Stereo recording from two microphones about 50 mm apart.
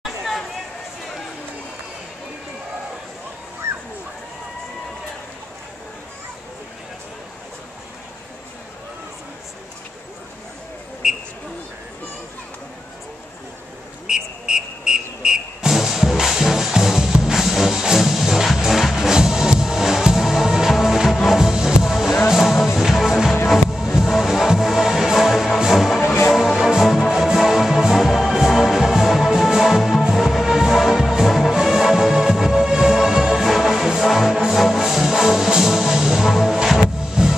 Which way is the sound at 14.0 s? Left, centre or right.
Centre.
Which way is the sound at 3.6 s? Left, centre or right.
Right.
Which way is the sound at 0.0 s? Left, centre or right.
Centre.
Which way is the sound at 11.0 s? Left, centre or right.
Centre.